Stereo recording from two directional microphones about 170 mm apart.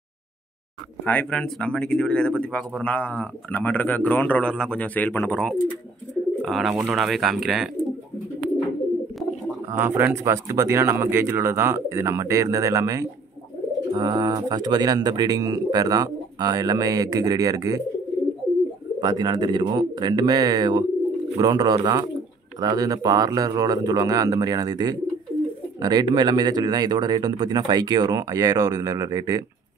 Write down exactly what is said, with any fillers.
Hi friends, நம்ம இன்றைக்கி இந்த வீடியோவில் எதை பற்றி பார்க்க போகிறோன்னா, நம்மகிட்ட இருக்க கிரவுண்ட் ரோலர்லாம் கொஞ்சம் சேல் பண்ண போகிறோம். நான் ஒன்று ஒன்றாவே காமிக்கிறேன். ஃப்ரெண்ட்ஸ், ஃபஸ்ட்டு பார்த்தீங்கன்னா நம்ம கேஜில் உள்ளது தான். இது நம்மகிட்டே இருந்தது எல்லாமே. ஃபஸ்ட்டு பார்த்தீங்கன்னா இந்த ப்ரீடிங் பேர் தான். எல்லாமே எக்குக்கு ரெடியாக இருக்குது. பார்த்தீங்கன்னாலும் தெரிஞ்சிருக்கும். ரெண்டுமே கிரவுண்ட் ரோலர் தான். அதாவது இந்த பார்லர் ரோலர்னு சொல்லுவாங்க, அந்த மாதிரியானது இது. ரேட்டுமே எல்லாமே இதை சொல்லியிருந்தேன். இதோட ரேட் வந்து பார்த்தீங்கன்னா ஃபைவ் கே வரும். ஐயாயிரம் வரும் இதில் உள்ள ரேட்டு.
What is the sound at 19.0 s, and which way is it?
Speech, 25° right (ahead or behind).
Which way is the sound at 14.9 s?
25° right (ahead or behind).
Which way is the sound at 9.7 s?
15° right (ahead or behind).